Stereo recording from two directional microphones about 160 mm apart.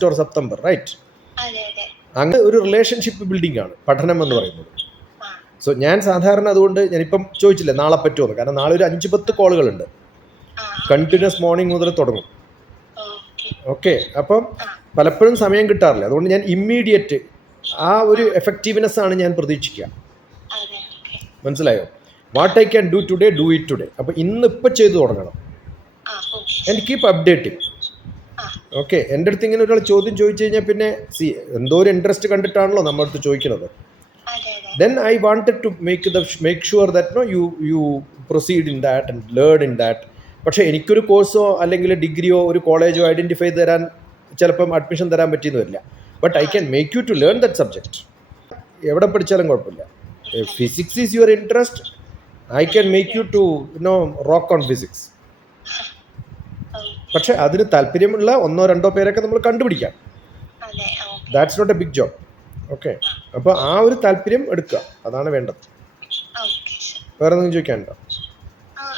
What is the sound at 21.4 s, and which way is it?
Speech, 5° right (ahead or behind).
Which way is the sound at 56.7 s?
10° right (ahead or behind).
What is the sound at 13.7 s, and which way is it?
Speech, 5° right (ahead or behind).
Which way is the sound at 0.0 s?
5° right (ahead or behind).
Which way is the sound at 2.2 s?
10° right (ahead or behind).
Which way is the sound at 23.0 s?
10° right (ahead or behind).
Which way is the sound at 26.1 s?
15° right (ahead or behind).